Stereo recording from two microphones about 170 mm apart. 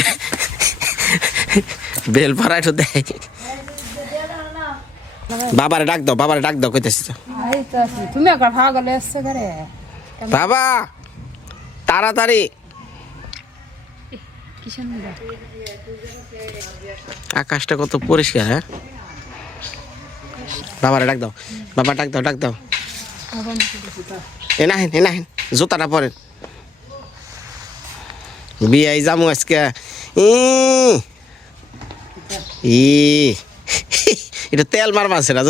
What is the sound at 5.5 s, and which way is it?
Speech, 5° left (ahead or behind).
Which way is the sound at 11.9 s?
10° left (ahead or behind).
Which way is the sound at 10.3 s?
10° left (ahead or behind).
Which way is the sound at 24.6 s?
Centre (ahead or behind).